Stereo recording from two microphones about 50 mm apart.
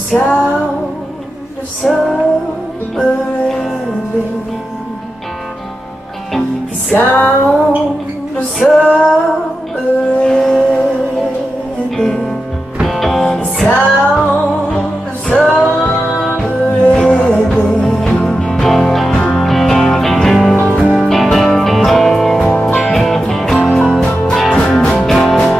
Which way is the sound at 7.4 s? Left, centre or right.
Centre.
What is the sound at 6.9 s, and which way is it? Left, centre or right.
Music, left.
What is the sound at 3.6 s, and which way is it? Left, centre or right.
Music, centre.